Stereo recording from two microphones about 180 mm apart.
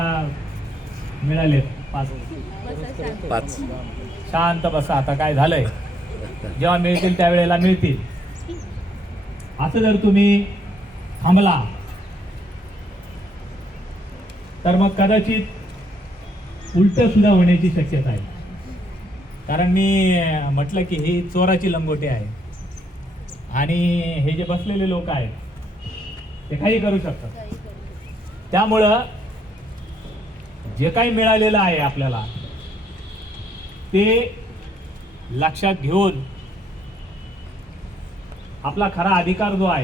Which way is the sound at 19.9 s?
45° left (ahead or behind).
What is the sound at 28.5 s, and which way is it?
A man's voice, 20° right (ahead or behind).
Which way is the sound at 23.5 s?
45° left (ahead or behind).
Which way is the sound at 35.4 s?
35° right (ahead or behind).